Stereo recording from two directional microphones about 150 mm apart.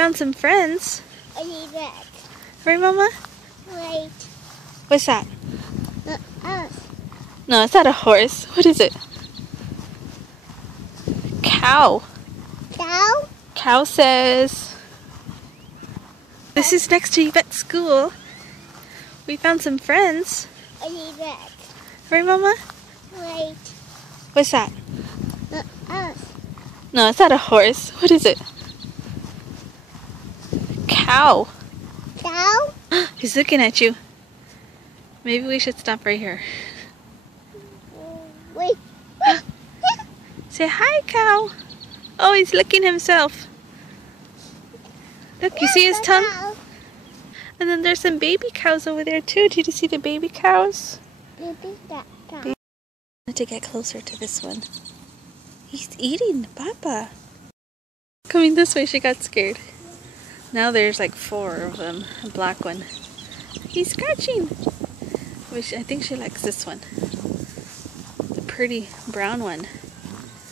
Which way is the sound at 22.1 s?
20° right (ahead or behind).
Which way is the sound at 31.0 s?
5° left (ahead or behind).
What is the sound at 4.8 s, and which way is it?
Speech, centre (ahead or behind).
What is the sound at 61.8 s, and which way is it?
Speech, 10° right (ahead or behind).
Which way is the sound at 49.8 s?
10° right (ahead or behind).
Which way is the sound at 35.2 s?
5° right (ahead or behind).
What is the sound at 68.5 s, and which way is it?
Speech, 5° right (ahead or behind).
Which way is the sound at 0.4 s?
5° right (ahead or behind).